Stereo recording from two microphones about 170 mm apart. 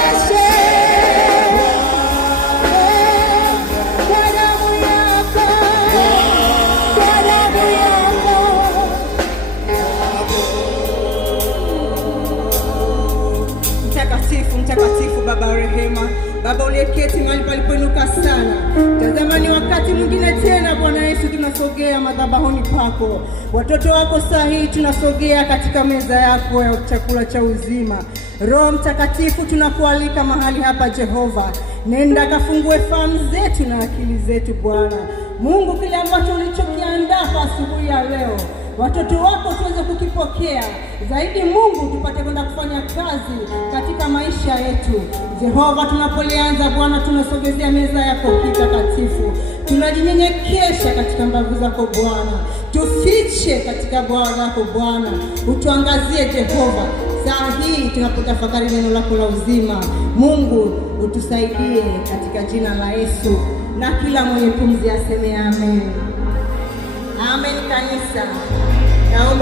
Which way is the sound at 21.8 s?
50° left (ahead or behind).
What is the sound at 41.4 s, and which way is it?
Speech, 30° left (ahead or behind).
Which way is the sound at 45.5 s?
35° left (ahead or behind).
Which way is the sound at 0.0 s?
55° left (ahead or behind).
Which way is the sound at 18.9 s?
55° left (ahead or behind).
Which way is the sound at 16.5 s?
60° left (ahead or behind).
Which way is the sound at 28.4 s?
55° left (ahead or behind).